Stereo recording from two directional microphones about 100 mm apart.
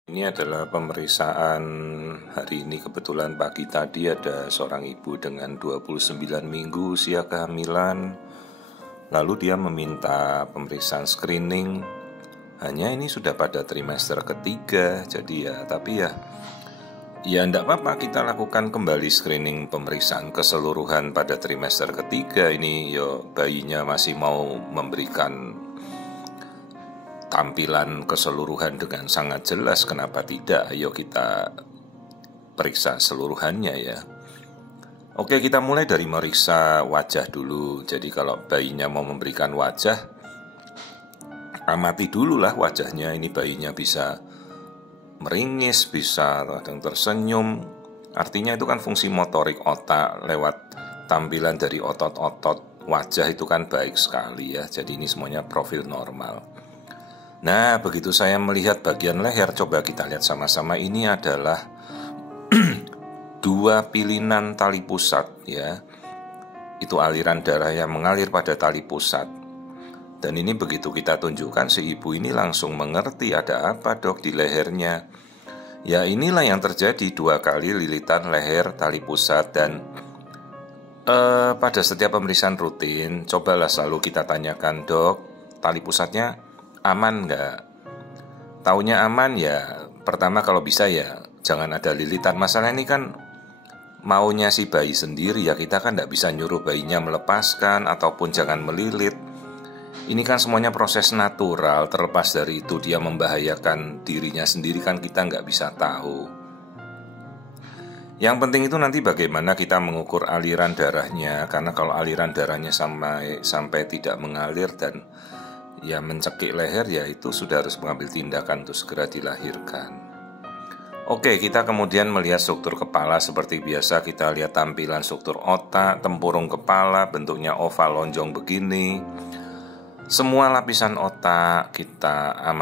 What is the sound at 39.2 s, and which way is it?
Speech, 50° left (ahead or behind).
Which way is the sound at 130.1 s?
35° left (ahead or behind).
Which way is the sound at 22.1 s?
35° left (ahead or behind).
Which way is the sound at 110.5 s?
35° left (ahead or behind).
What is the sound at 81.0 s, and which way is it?
Speech, 40° left (ahead or behind).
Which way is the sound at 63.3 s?
45° left (ahead or behind).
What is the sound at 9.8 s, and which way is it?
Speech, 60° left (ahead or behind).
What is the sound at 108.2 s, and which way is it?
Speech, 45° left (ahead or behind).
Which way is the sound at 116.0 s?
40° left (ahead or behind).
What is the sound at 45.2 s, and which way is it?
Speech, 40° left (ahead or behind).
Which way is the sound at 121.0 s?
35° left (ahead or behind).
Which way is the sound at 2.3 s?
40° left (ahead or behind).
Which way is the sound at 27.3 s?
40° left (ahead or behind).